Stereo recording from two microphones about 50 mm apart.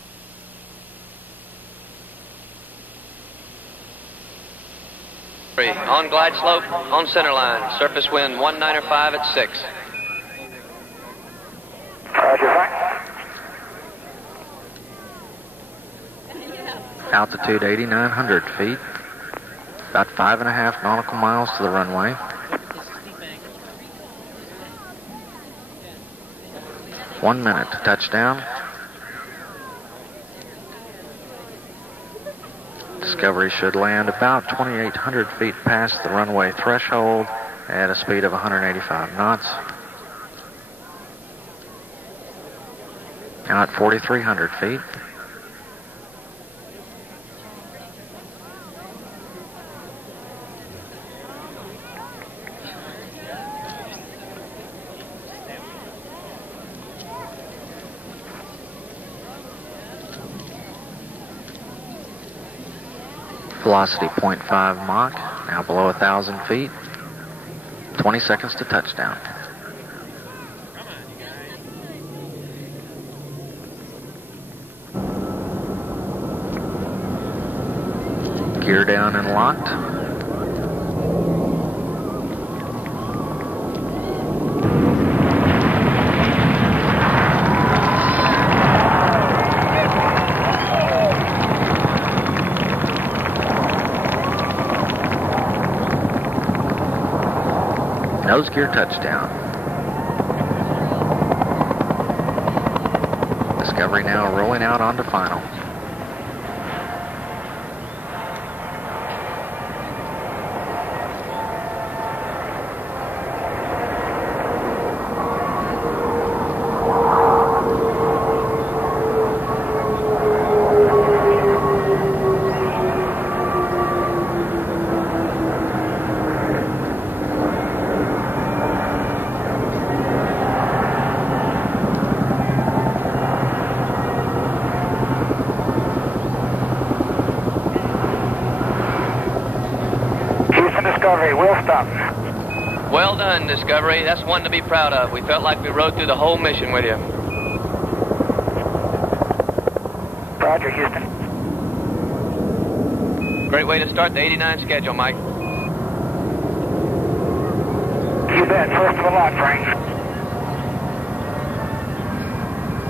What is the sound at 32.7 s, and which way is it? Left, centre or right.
Speech, right.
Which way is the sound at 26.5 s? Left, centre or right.
Right.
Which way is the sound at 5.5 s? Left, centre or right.
Right.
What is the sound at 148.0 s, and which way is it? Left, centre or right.
Helicopter, right.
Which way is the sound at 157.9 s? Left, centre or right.
Right.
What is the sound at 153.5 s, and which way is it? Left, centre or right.
Speech, right.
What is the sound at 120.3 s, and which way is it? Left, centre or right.
Vehicle, right.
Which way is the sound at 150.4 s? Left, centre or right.
Right.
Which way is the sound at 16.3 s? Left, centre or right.
Right.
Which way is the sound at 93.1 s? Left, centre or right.
Right.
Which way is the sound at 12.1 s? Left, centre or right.
Right.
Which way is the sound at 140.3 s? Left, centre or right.
Right.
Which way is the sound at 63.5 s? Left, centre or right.
Right.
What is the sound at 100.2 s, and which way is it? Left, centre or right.
Helicopter, right.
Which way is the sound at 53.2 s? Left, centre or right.
Right.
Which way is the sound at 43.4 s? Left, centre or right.
Right.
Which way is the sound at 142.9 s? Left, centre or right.
Right.